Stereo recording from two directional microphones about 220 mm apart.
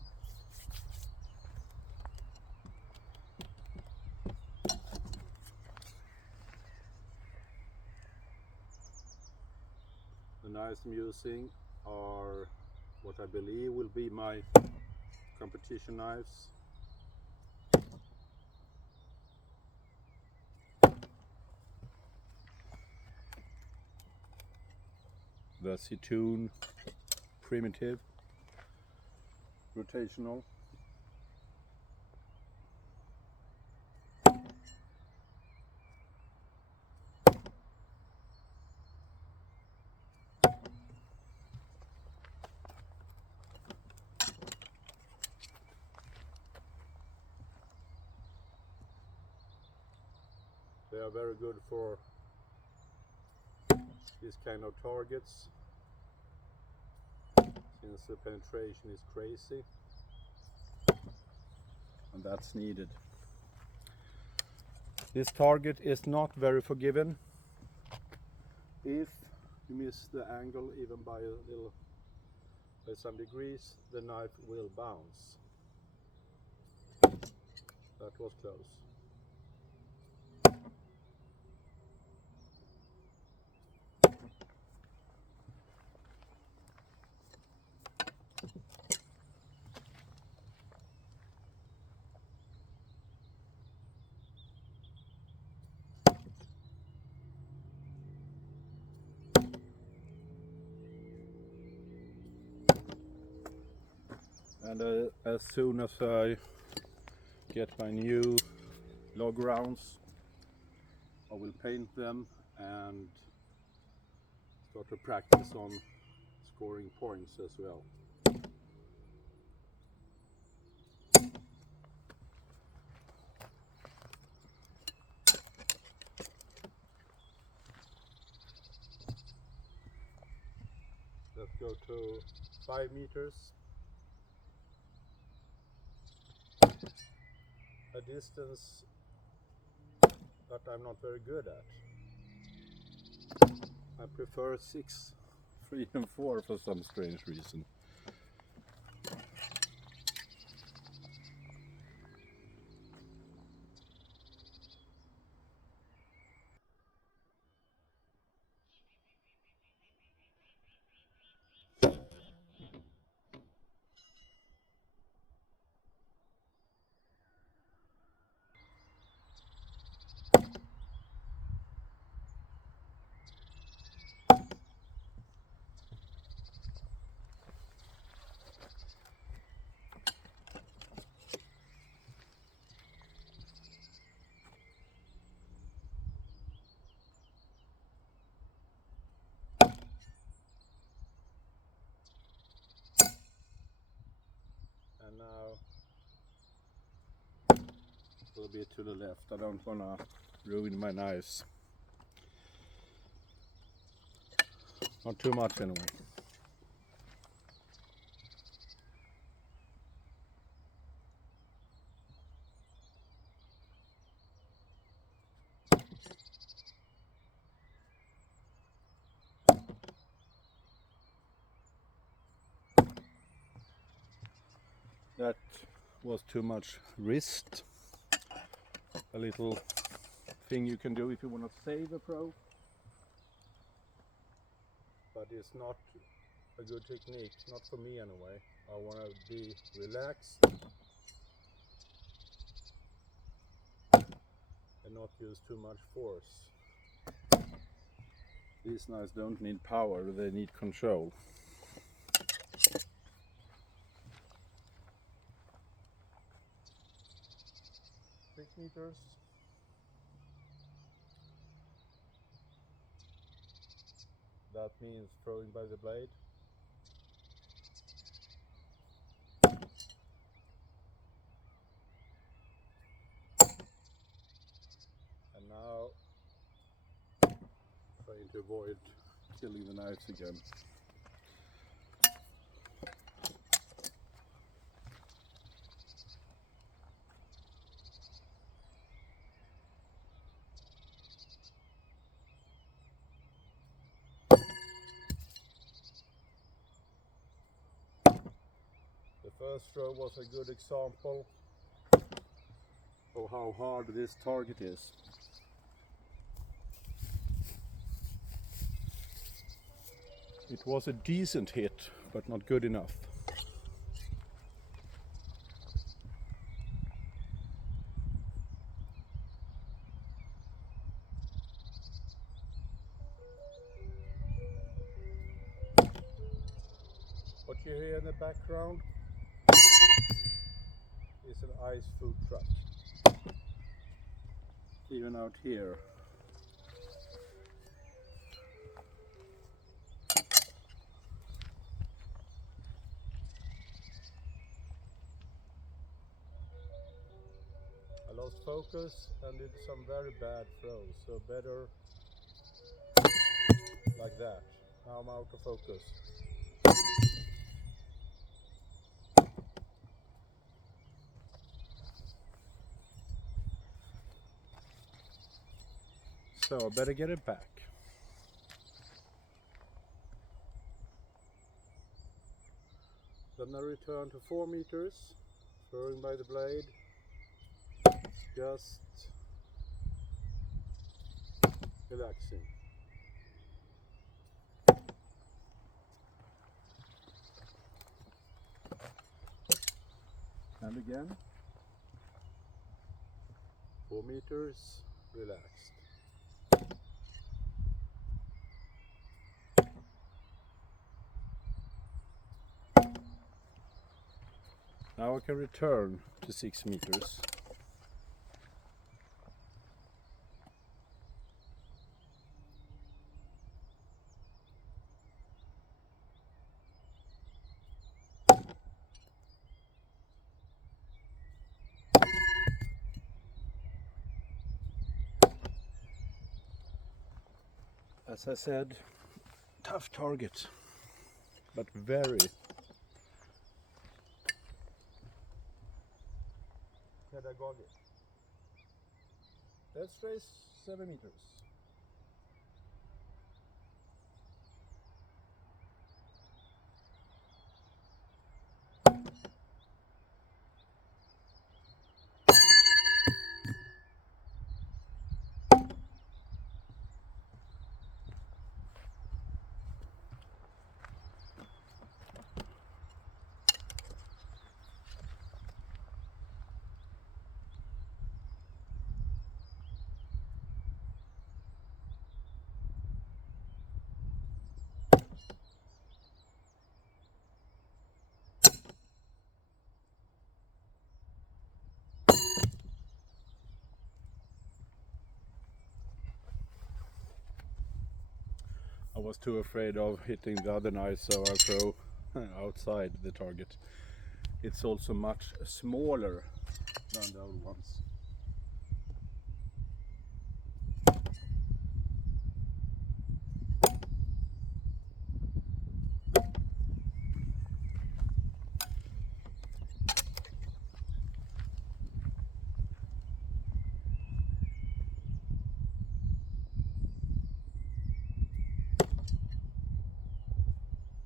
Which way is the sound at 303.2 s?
15° right (ahead or behind).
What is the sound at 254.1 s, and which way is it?
Horse, centre (ahead or behind).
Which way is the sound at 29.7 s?
15° right (ahead or behind).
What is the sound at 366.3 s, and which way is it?
Cutlery, 5° left (ahead or behind).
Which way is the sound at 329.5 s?
15° left (ahead or behind).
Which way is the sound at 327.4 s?
20° right (ahead or behind).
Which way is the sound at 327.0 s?
5° right (ahead or behind).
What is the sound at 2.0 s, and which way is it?
Horse, 10° left (ahead or behind).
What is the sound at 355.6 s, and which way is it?
Speech, 20° right (ahead or behind).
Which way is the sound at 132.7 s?
20° right (ahead or behind).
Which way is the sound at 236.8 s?
20° right (ahead or behind).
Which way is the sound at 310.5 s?
15° left (ahead or behind).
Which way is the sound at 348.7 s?
20° right (ahead or behind).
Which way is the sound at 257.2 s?
5° right (ahead or behind).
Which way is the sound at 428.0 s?
15° right (ahead or behind).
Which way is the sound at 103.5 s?
15° right (ahead or behind).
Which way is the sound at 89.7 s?
Centre (ahead or behind).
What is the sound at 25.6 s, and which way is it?
Speech, 5° left (ahead or behind).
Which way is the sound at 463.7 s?
10° left (ahead or behind).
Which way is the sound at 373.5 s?
20° right (ahead or behind).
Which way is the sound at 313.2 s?
15° left (ahead or behind).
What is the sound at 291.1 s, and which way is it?
Frog, centre (ahead or behind).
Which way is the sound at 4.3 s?
20° left (ahead or behind).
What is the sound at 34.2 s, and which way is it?
Chop, 25° left (ahead or behind).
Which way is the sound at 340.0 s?
15° left (ahead or behind).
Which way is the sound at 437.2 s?
15° right (ahead or behind).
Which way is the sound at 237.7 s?
20° right (ahead or behind).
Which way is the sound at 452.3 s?
5° left (ahead or behind).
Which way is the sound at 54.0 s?
15° right (ahead or behind).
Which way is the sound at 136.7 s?
30° left (ahead or behind).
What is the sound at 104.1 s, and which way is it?
Insect, 15° right (ahead or behind).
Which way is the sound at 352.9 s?
15° left (ahead or behind).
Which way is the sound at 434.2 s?
5° right (ahead or behind).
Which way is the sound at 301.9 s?
30° left (ahead or behind).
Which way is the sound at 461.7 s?
25° left (ahead or behind).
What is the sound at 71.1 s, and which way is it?
Speech, 15° right (ahead or behind).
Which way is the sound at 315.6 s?
5° right (ahead or behind).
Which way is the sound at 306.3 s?
35° left (ahead or behind).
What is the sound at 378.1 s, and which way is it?
Speech, 15° right (ahead or behind).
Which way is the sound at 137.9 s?
20° right (ahead or behind).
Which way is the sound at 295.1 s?
40° left (ahead or behind).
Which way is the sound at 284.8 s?
Centre (ahead or behind).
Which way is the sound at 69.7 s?
15° right (ahead or behind).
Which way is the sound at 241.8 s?
5° right (ahead or behind).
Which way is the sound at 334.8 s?
15° right (ahead or behind).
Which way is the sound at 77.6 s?
15° right (ahead or behind).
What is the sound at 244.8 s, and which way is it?
Speech, 20° right (ahead or behind).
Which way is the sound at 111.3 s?
15° right (ahead or behind).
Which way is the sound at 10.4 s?
15° right (ahead or behind).